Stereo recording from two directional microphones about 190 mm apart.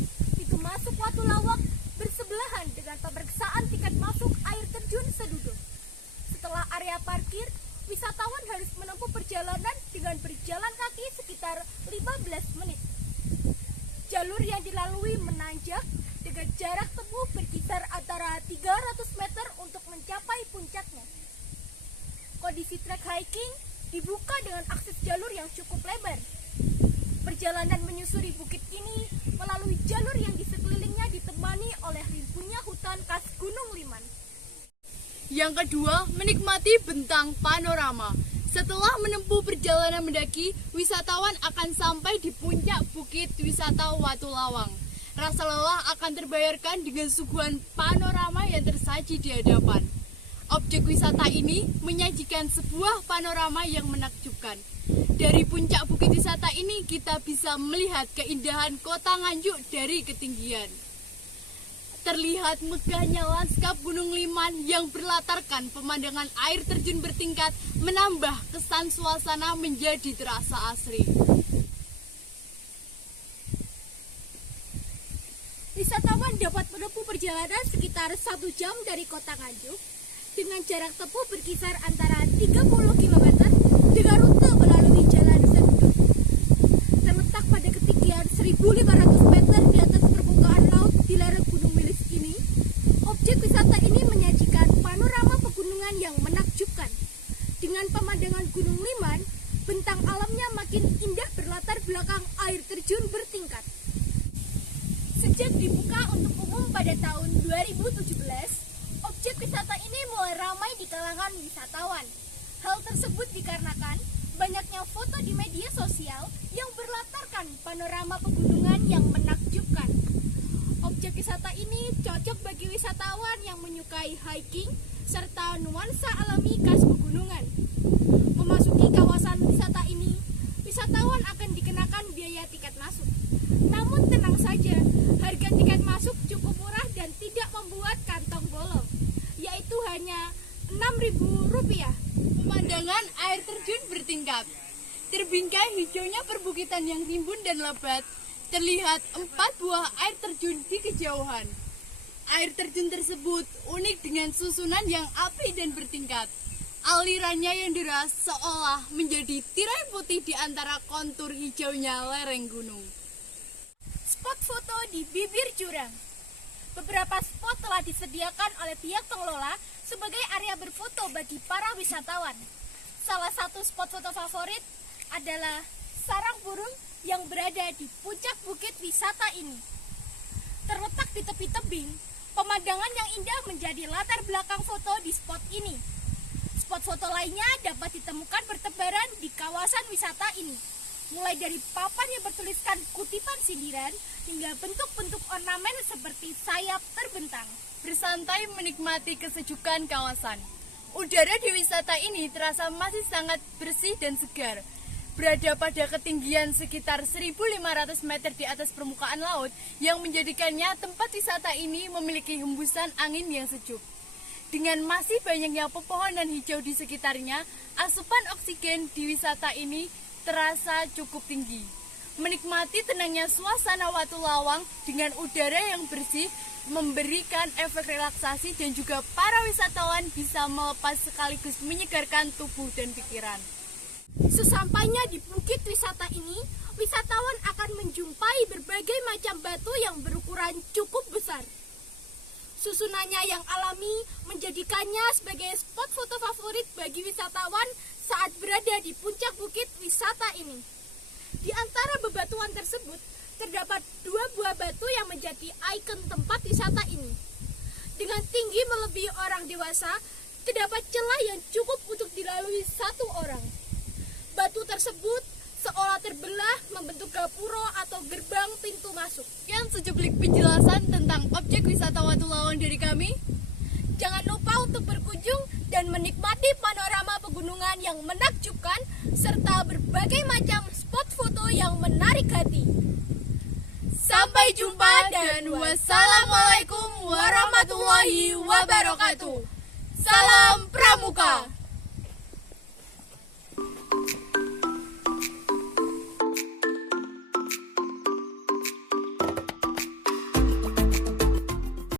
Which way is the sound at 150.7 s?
15° left (ahead or behind).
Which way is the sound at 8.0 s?
5° left (ahead or behind).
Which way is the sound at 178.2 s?
Centre (ahead or behind).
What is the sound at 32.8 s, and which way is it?
Speech, 10° right (ahead or behind).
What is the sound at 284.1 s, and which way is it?
Speech, centre (ahead or behind).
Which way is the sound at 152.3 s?
35° left (ahead or behind).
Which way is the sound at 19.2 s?
Centre (ahead or behind).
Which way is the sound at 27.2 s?
5° left (ahead or behind).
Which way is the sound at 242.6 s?
5° right (ahead or behind).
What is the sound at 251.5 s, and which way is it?
Speech, centre (ahead or behind).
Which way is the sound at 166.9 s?
Centre (ahead or behind).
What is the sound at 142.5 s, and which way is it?
Speech, centre (ahead or behind).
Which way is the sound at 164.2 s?
5° left (ahead or behind).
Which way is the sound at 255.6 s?
5° left (ahead or behind).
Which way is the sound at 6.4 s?
Centre (ahead or behind).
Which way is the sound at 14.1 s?
Centre (ahead or behind).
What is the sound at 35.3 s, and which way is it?
Speech, centre (ahead or behind).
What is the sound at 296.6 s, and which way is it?
Music, 35° left (ahead or behind).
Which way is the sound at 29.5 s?
Centre (ahead or behind).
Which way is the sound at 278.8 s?
Centre (ahead or behind).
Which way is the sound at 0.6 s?
5° left (ahead or behind).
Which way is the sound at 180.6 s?
Centre (ahead or behind).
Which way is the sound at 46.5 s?
Centre (ahead or behind).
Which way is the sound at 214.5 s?
5° left (ahead or behind).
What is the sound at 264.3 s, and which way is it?
Speech, centre (ahead or behind).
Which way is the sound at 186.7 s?
Centre (ahead or behind).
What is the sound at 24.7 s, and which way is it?
Speech, centre (ahead or behind).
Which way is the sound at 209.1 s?
10° left (ahead or behind).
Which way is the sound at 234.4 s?
5° right (ahead or behind).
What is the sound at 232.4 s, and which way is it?
Speech, 5° left (ahead or behind).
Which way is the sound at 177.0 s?
15° right (ahead or behind).